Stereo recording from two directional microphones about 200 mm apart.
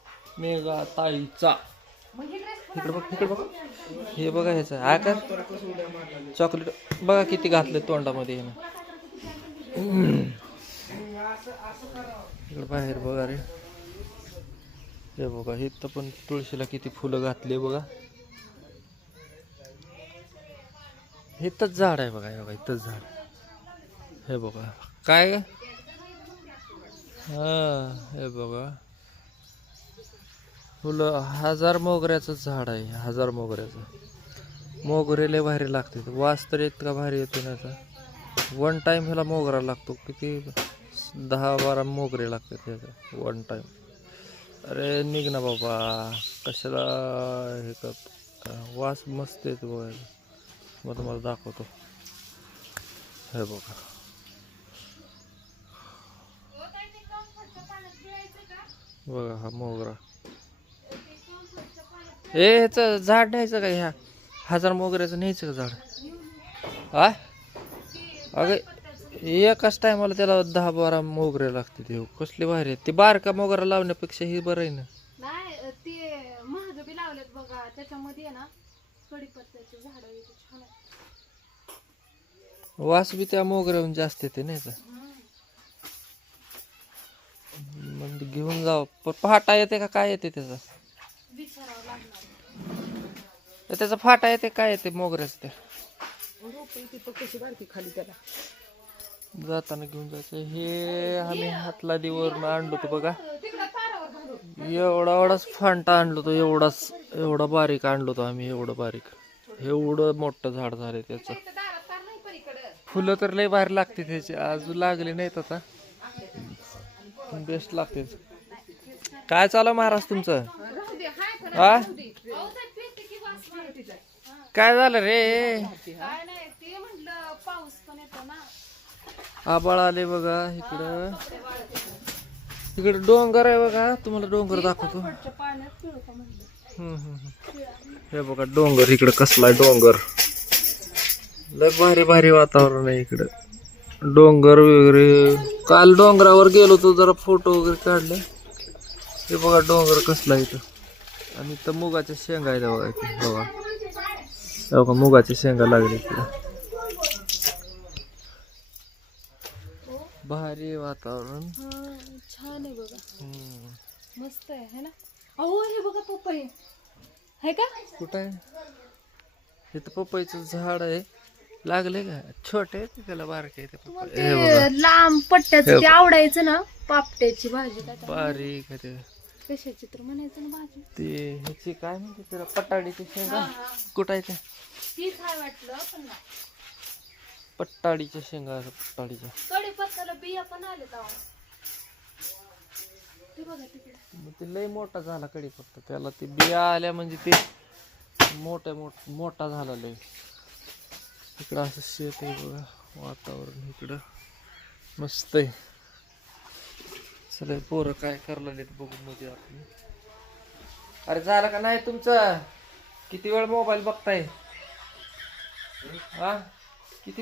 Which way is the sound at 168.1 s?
15° left (ahead or behind).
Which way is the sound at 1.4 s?
55° right (ahead or behind).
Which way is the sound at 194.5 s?
20° left (ahead or behind).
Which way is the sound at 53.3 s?
15° left (ahead or behind).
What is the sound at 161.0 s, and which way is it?
Speech, 15° right (ahead or behind).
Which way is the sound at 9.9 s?
10° left (ahead or behind).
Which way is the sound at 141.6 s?
20° left (ahead or behind).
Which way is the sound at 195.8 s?
15° left (ahead or behind).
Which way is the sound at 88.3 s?
5° left (ahead or behind).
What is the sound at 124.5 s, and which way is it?
A man's voice, 10° right (ahead or behind).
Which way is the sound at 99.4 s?
15° right (ahead or behind).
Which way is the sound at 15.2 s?
10° left (ahead or behind).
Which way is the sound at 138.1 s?
10° left (ahead or behind).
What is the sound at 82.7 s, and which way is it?
Speech, 15° left (ahead or behind).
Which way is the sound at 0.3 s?
35° right (ahead or behind).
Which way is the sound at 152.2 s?
10° left (ahead or behind).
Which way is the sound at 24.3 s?
35° left (ahead or behind).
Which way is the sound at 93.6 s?
Centre (ahead or behind).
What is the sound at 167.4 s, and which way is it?
Speech, 35° left (ahead or behind).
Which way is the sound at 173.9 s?
15° left (ahead or behind).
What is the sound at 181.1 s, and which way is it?
Speech, 5° left (ahead or behind).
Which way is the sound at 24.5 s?
50° left (ahead or behind).